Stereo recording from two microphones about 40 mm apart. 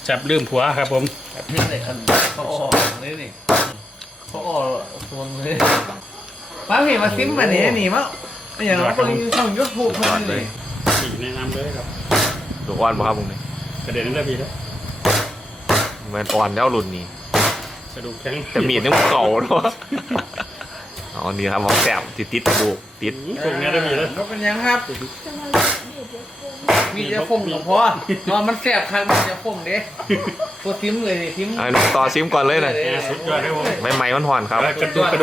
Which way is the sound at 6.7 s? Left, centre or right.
Centre.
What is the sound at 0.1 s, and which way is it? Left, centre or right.
Speech, centre.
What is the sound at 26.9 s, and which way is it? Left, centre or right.
Speech, centre.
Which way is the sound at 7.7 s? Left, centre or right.
Centre.